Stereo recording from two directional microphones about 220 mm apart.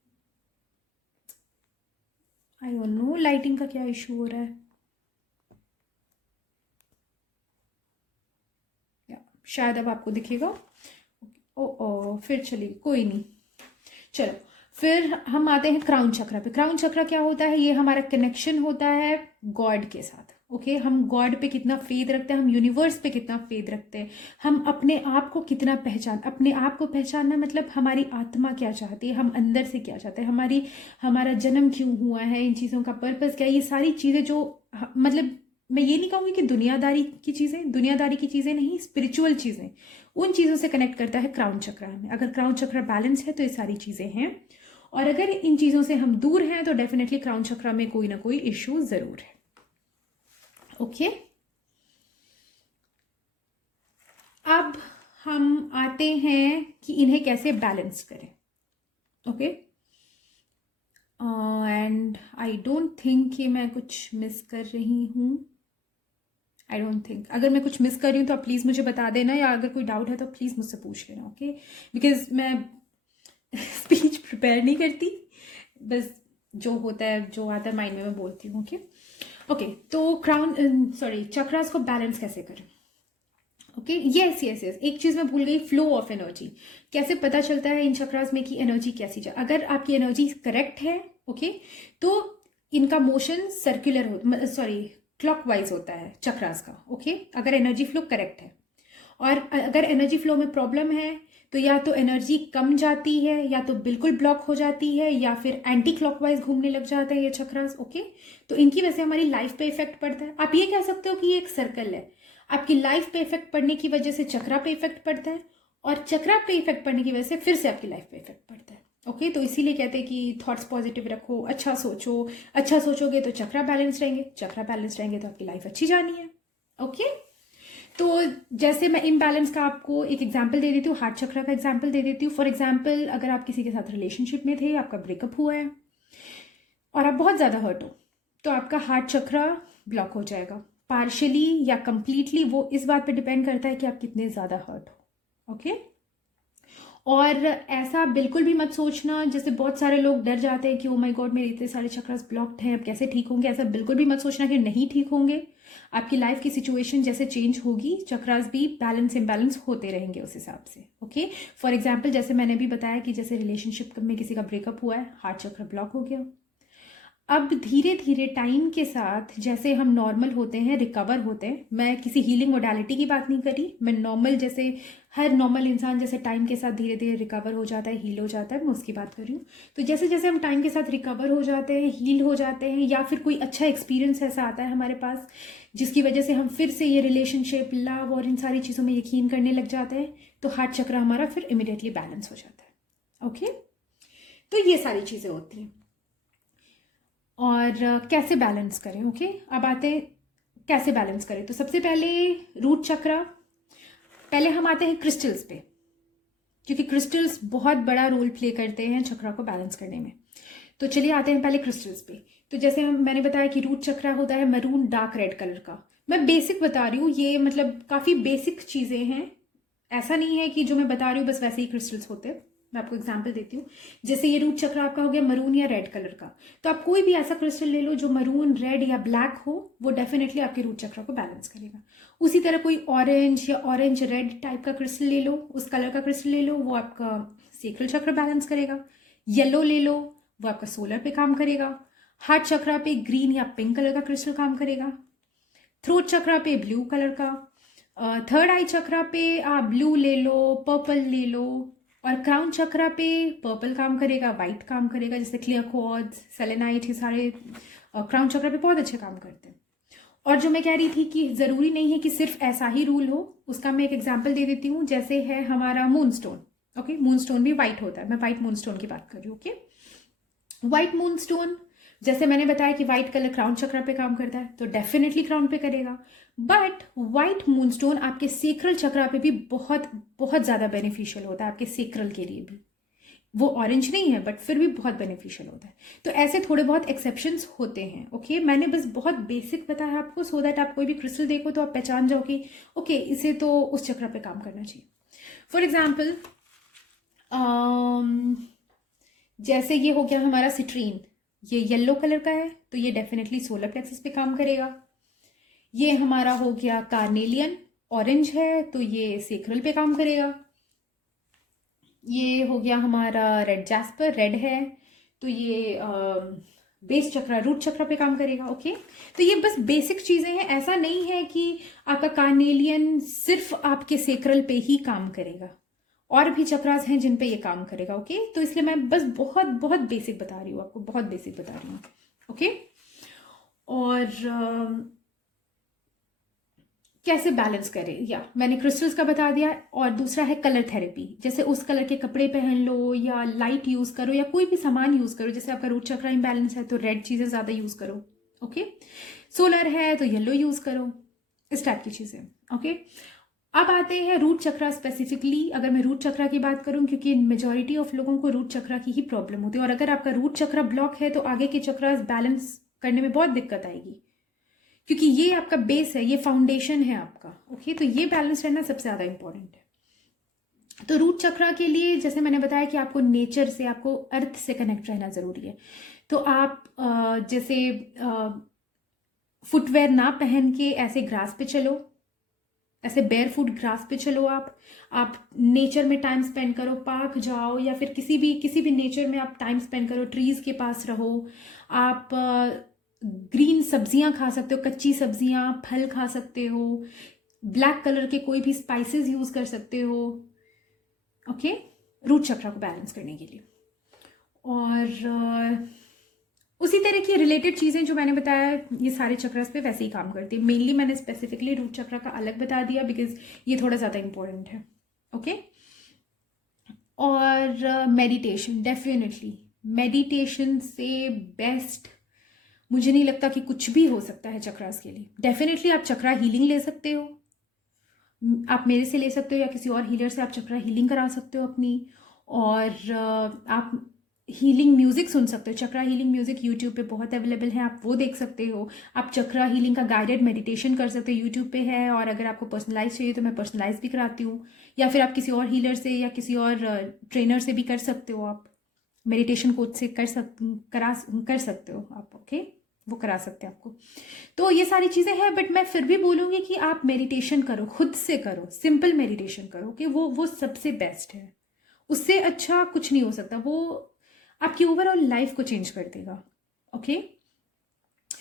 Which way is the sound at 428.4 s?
40° left (ahead or behind).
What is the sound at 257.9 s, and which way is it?
A woman's voice, 40° left (ahead or behind).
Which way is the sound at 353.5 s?
35° left (ahead or behind).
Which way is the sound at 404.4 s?
40° left (ahead or behind).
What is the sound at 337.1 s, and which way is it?
A woman's voice, 35° left (ahead or behind).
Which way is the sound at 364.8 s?
35° left (ahead or behind).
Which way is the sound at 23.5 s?
35° left (ahead or behind).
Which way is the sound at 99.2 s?
35° left (ahead or behind).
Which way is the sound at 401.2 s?
35° left (ahead or behind).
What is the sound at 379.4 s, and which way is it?
Speech, 35° left (ahead or behind).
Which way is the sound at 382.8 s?
40° left (ahead or behind).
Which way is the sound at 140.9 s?
35° left (ahead or behind).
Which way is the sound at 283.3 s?
35° left (ahead or behind).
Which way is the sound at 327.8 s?
35° left (ahead or behind).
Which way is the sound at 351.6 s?
35° left (ahead or behind).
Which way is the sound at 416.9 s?
35° left (ahead or behind).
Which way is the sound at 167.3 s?
35° left (ahead or behind).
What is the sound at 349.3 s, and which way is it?
A woman's voice, 40° left (ahead or behind).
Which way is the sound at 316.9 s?
35° left (ahead or behind).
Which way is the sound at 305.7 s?
30° left (ahead or behind).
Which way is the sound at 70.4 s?
35° left (ahead or behind).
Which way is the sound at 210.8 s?
35° left (ahead or behind).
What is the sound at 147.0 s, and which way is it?
A woman's voice, 35° left (ahead or behind).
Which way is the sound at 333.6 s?
35° left (ahead or behind).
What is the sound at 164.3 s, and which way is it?
A woman's voice, 35° left (ahead or behind).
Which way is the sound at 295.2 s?
40° left (ahead or behind).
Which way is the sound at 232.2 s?
35° left (ahead or behind).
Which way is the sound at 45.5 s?
40° left (ahead or behind).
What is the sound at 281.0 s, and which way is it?
A woman's voice, 35° left (ahead or behind).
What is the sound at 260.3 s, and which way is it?
A woman's voice, 35° left (ahead or behind).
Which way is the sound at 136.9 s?
35° left (ahead or behind).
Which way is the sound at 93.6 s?
35° left (ahead or behind).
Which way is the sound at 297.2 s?
35° left (ahead or behind).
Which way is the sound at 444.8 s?
35° left (ahead or behind).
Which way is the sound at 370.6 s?
35° left (ahead or behind).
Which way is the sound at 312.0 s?
30° left (ahead or behind).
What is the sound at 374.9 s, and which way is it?
Speech, 40° left (ahead or behind).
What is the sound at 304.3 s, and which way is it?
A woman's voice, 35° left (ahead or behind).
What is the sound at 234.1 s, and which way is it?
Speech, 35° left (ahead or behind).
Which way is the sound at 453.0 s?
40° left (ahead or behind).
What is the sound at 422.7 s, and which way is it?
A woman's voice, 35° left (ahead or behind).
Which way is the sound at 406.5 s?
40° left (ahead or behind).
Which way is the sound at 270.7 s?
35° left (ahead or behind).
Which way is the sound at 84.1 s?
35° left (ahead or behind).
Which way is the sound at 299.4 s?
30° left (ahead or behind).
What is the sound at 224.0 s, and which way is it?
A woman's voice, 35° left (ahead or behind).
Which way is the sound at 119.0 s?
35° left (ahead or behind).